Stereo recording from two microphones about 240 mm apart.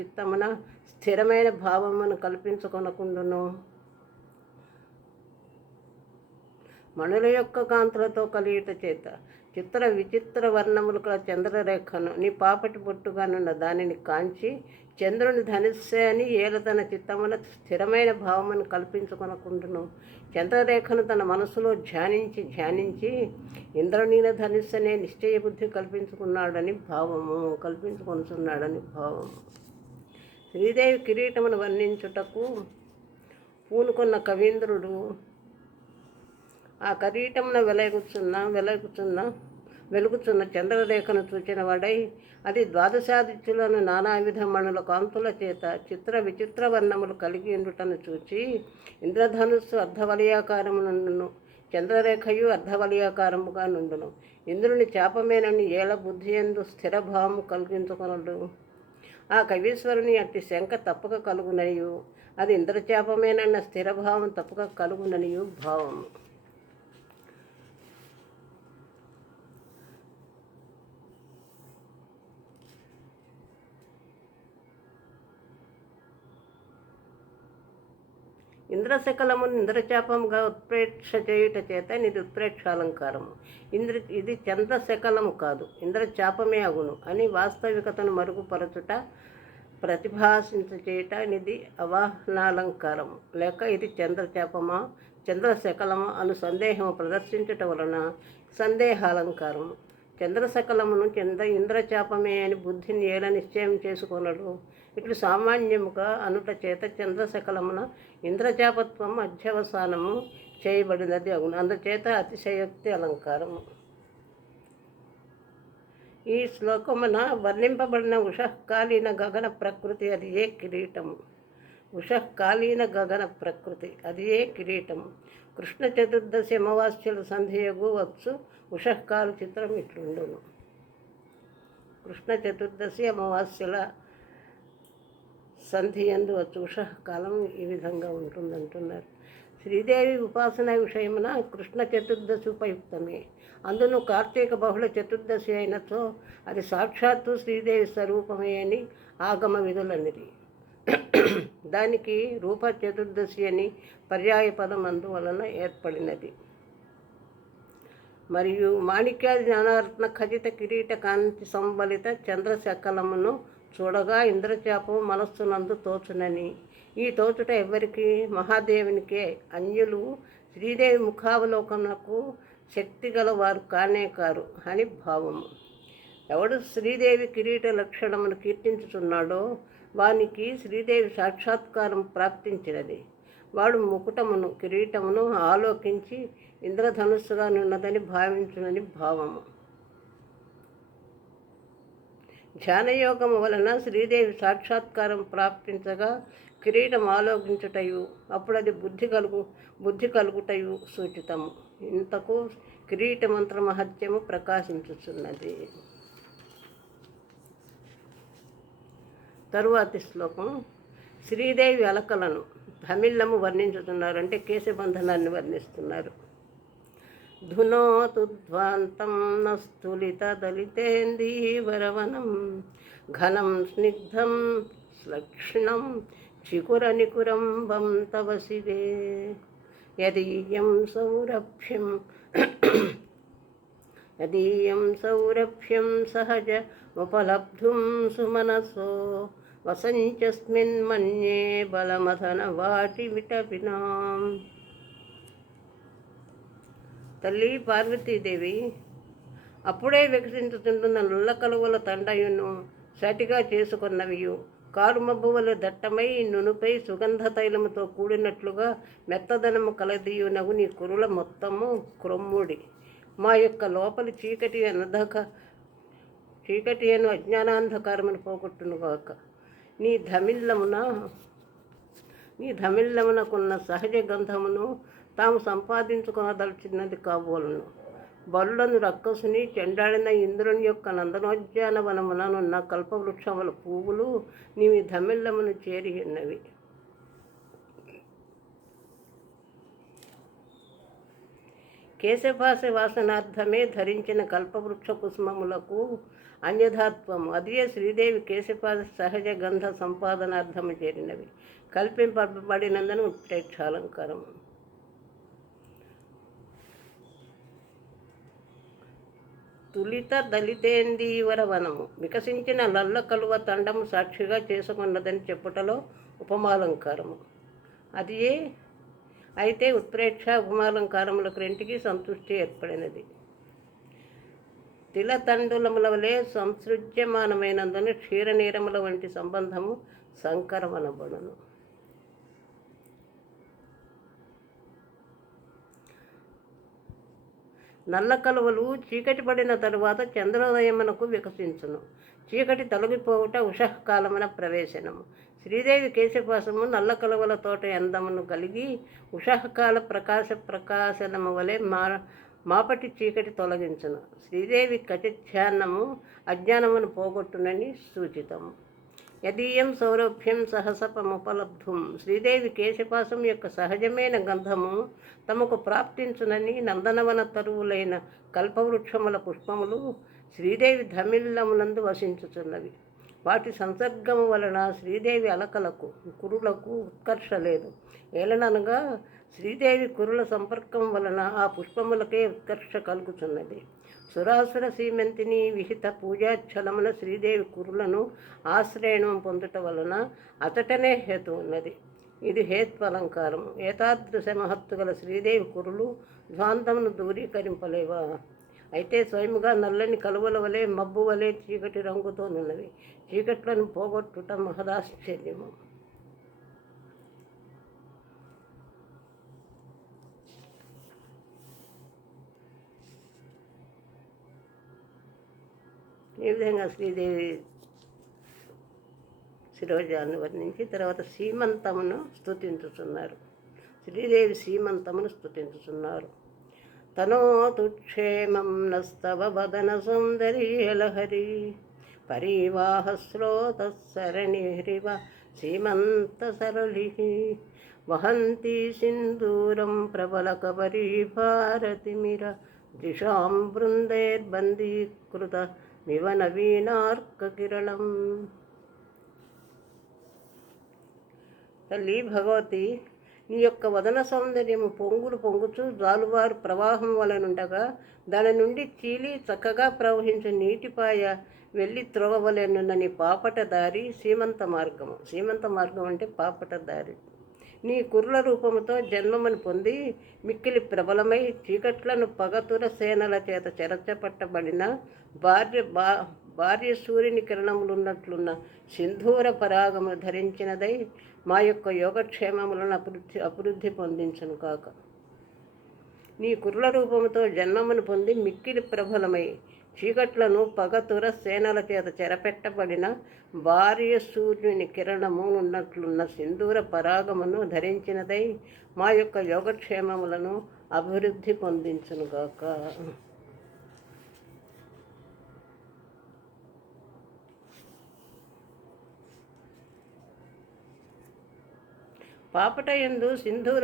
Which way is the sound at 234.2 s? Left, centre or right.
Centre.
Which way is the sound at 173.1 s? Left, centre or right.
Centre.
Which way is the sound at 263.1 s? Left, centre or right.
Centre.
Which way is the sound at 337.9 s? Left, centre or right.
Centre.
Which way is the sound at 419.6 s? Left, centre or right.
Centre.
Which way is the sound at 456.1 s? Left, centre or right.
Centre.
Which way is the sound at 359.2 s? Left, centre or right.
Centre.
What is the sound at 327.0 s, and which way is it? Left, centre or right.
Speech, centre.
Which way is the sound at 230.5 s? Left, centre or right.
Centre.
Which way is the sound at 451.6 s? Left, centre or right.
Centre.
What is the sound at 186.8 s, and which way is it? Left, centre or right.
Speech, centre.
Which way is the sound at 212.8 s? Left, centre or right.
Centre.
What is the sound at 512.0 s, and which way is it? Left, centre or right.
Speech, centre.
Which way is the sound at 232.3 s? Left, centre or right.
Centre.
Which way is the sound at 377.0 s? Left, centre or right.
Centre.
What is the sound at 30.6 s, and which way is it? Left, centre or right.
Speech, centre.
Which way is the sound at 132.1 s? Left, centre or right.
Centre.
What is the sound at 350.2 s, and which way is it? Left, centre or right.
A man's voice, centre.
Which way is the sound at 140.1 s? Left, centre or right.
Centre.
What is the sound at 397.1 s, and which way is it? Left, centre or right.
Speech, centre.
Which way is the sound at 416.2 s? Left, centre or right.
Centre.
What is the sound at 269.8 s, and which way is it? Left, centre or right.
Speech, centre.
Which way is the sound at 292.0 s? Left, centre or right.
Centre.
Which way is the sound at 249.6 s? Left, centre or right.
Centre.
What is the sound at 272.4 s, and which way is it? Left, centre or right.
Speech, centre.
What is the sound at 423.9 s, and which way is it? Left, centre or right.
Speech, centre.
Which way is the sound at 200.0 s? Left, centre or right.
Centre.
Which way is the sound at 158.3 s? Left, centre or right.
Centre.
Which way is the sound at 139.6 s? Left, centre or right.
Centre.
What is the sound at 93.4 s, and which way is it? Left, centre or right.
Speech, centre.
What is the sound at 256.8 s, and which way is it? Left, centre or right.
A man's voice, centre.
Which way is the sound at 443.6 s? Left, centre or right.
Centre.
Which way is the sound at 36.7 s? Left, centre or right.
Centre.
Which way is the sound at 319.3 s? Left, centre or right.
Centre.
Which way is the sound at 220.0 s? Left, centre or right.
Centre.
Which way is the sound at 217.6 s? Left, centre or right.
Centre.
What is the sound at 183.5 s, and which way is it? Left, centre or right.
Speech, centre.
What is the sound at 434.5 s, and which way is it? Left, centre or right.
Speech, centre.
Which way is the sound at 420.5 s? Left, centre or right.
Centre.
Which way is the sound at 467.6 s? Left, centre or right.
Centre.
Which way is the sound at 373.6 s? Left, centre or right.
Centre.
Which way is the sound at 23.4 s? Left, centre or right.
Centre.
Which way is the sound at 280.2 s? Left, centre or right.
Centre.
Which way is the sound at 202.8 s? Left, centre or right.
Centre.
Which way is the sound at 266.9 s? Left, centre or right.
Centre.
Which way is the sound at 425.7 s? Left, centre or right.
Centre.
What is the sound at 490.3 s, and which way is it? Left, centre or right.
Speech, centre.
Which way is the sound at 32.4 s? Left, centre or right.
Right.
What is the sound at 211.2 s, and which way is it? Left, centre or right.
Speech, centre.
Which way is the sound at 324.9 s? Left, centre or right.
Centre.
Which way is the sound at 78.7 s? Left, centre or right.
Centre.